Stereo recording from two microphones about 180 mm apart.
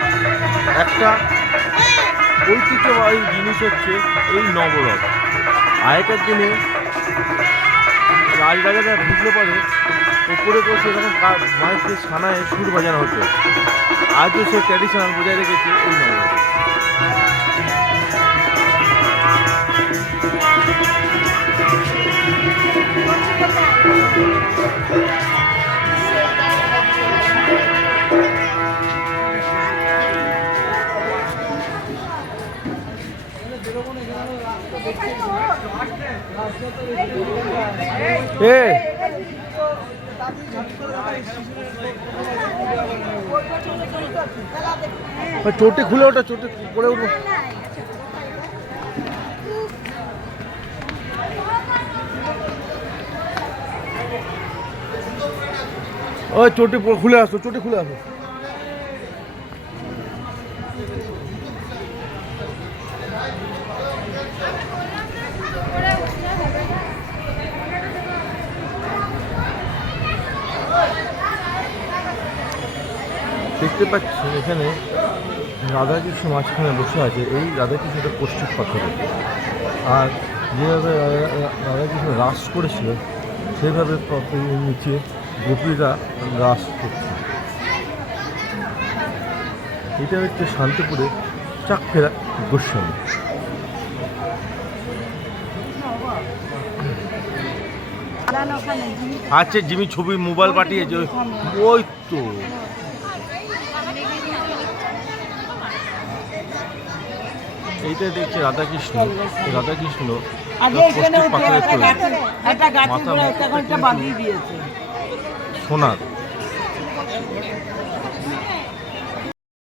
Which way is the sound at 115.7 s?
Centre (ahead or behind).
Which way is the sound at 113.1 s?
20° left (ahead or behind).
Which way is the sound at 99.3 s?
5° left (ahead or behind).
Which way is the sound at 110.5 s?
25° left (ahead or behind).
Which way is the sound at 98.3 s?
5° right (ahead or behind).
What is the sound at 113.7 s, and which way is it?
Speech, 10° left (ahead or behind).